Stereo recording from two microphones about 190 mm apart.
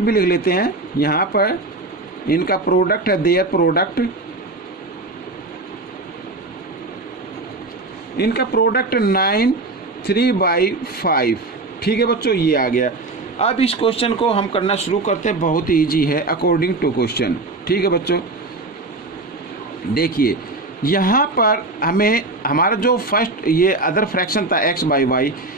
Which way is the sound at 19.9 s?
50° left (ahead or behind).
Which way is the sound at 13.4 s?
30° left (ahead or behind).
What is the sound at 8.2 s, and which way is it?
Speech, 60° left (ahead or behind).